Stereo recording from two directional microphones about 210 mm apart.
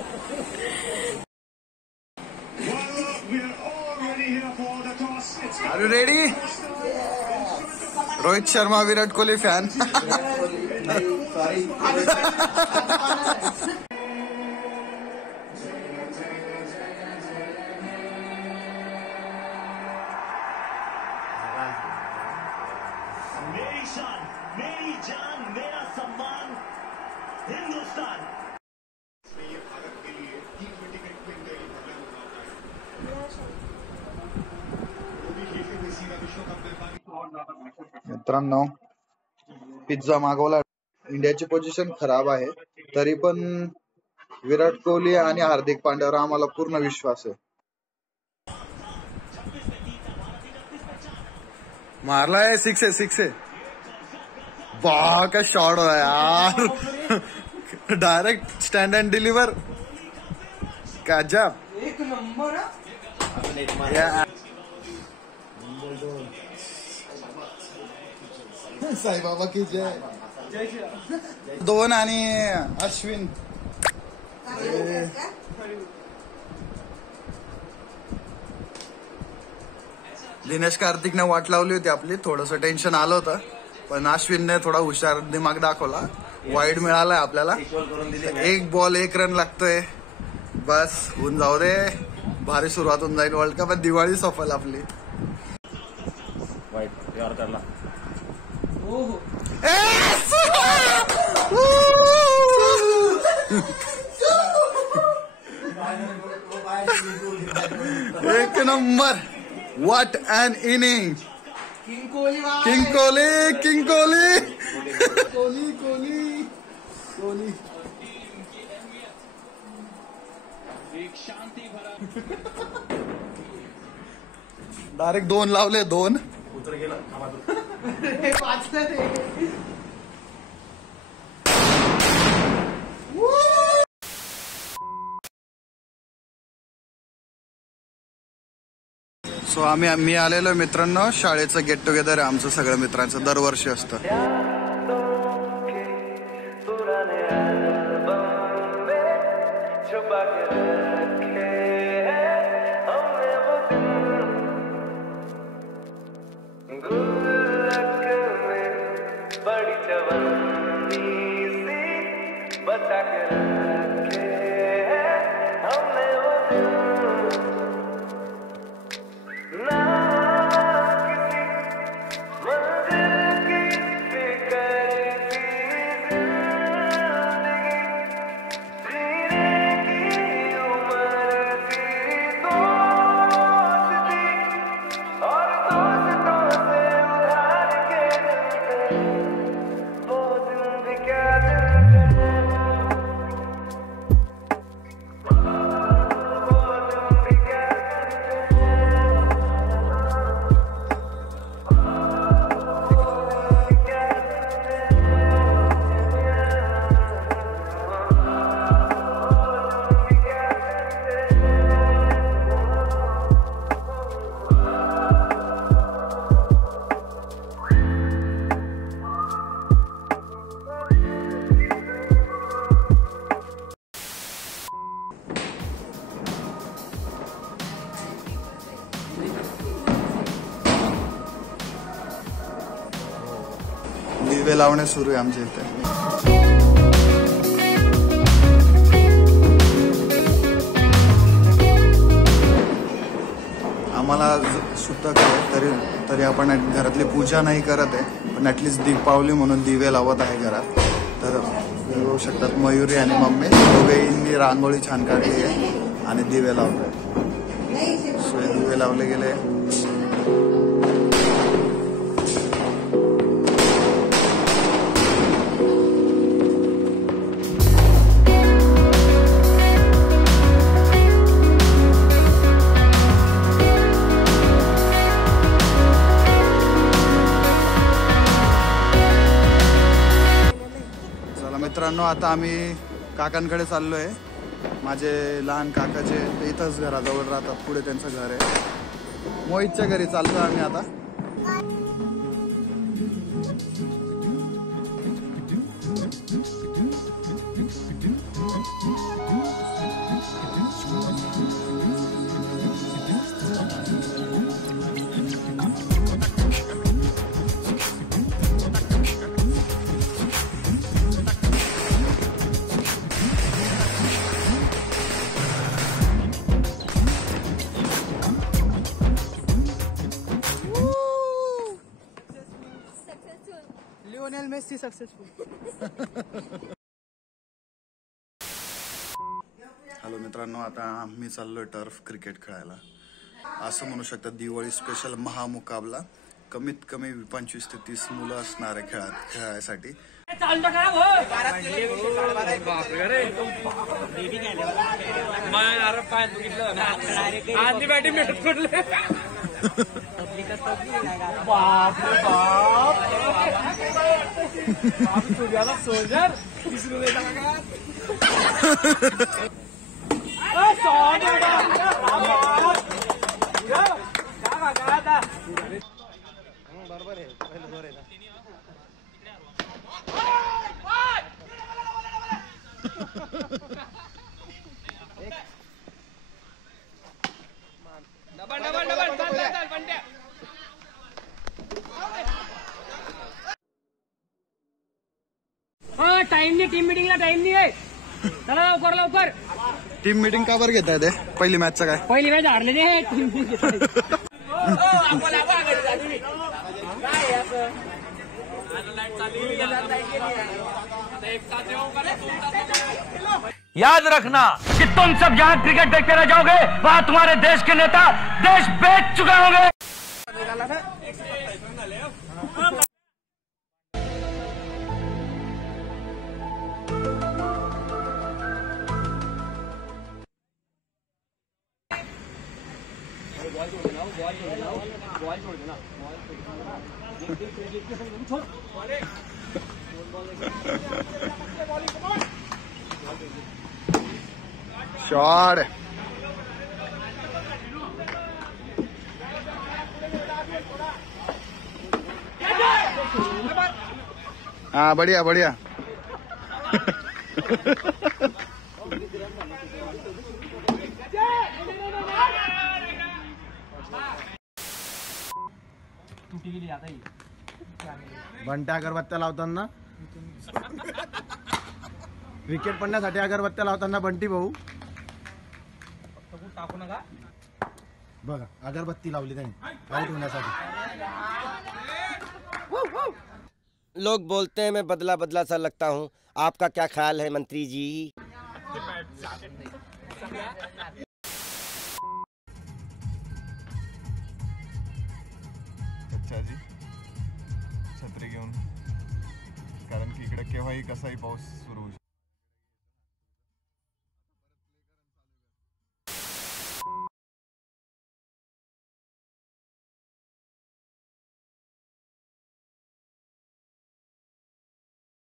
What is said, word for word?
Are you ready? Rohit Sharma, Virat Kohli fan. Sorry. मेरी शान, मेरी जान, मेरा सम्मान, हिंदुस्तान। ये भारत के लिए टी ट्वेंटी क्रिकेट में इंडिया भला मुकाबला है। वो भी खेलते हुए सीधा विश्व कप में पानी तो और ज्यादा मैचेस। मित्रांनो, पिझ्झा मागवला. इंडियाची पोझिशन खराब आहे, तरी पण विराट कोहली आणि हार्दिक पांड्यावर आम्हाला पूर्ण विश्वास आहे. मारला है, सिक्स है, सिक्स है. वाह क्या शॉट हो यार. Direct stand and deliver. गजब. एक नंबर है. साई बाबा की जय. दोन आणि अश्विन. दिनेश कार्तिकने वाट लावली होती आपली. थोडंसं टेन्शन आलं होतं, पण अश्विनने थोडा हुशार दिमाग दाखवला. वाईड मिळालाय आपल्याला. एक बॉल एक रन लागतोय. बस होऊन जाऊ दे. भारी सुरुवात होऊन जाईल वर्ल्ड कप. दिवाळी सफल आपली. वाईट यार करला. एक number. What an inning! King Kohli, King Kohli, King Kohli, Kohli, Kohli, Kohli. एक शांती भरा. डायरेक्ट दोन लावले. दोन उतर गेला. पाच सो आम्ही मी आलेलो मित्रांनो. शाळेचं गेट टुगेदर आहे आमचं सगळ्या मित्रांचं. दरवर्षी असतं. दिवे लावणे सुरू आहे आमच्या इथे. आम्हाला सुतक आहे, तरी तरी आपण घरातली पूजा नाही करत आहे, पण ऍटलीस्ट दीपावली म्हणून दिवे लावत आहे घरात. तर बघू शकतात मयुरी आणि मम्मी दोघेही रांगोळी छान काढली आहे आणि दिवे लावत आहे. सो दिवे लावले गेले. मित्रांनो, आता आम्ही काकांकडे चाललो आहे. माझे लहान काका जे इथंच घराजवळ राहतात, पुढे त्यांचं घर आहे. मोहितच्या घरी चाललो आम्ही आता. Lionel Messi successful. हॅलो मित्रांनो, आता मी चाललोय टर्फ क्रिकेट खेळायला. असं म्हणू शकतात दिवाळी स्पेशल महामुकाबला. कमीत कमी पंचवीस ते तीस मुलं असणार आहे खेळात खेळायसाठी. सोल्जर बरोबर आहे. पहिलं जोर आहे ना. डबल डबल डबल चल चल चल बंट्या. हा टाइम नाही, टीम मीटिंगला टाइम नाही आहे. चला लवकर लवकर. टीम मीटिंग का बरं घेताय ते? पहिली मॅचचं काय? पहिली मॅच हारले नाही. टीम मीटिंग याद रखना कि तुम सब जहाँ क्रिकेट देखते रह जाओगे, वहाँ तुम्हारे देश के नेता देश बेच चुके होंगे. शॉट हाँ बढ़िया बढ़िया. बंट्या अगरबत्त्या लावताना, विकेट पडण्यासाठी अगरबत्त्या लावताना बंटी भाऊ टाकू नका बघा. अगरबत्ती लावली त्यांनी आउट होण्यासाठी. लोग बोलते हैं मैं बदला बदला सा लगता हूँ, आपका क्या ख्याल है मंत्री जी? अच्छा जी, छत्री घेऊन, कारण की इकडे केव्हाही कसाही पाऊस सुरू होऊ.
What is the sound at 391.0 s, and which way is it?
A man's voice, 10° right (ahead or behind).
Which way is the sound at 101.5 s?
10° right (ahead or behind).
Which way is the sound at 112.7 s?
Centre (ahead or behind).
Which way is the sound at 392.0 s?
45° right (ahead or behind).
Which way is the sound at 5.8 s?
10° right (ahead or behind).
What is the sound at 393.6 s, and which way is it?
A man's voice, 10° right (ahead or behind).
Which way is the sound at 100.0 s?
Centre (ahead or behind).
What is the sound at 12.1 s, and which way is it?
Speech, 15° right (ahead or behind).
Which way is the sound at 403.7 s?
Centre (ahead or behind).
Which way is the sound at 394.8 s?
50° right (ahead or behind).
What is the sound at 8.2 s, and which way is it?
Speech, 5° right (ahead or behind).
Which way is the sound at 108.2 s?
10° right (ahead or behind).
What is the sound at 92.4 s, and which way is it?
A man's voice, 5° left (ahead or behind).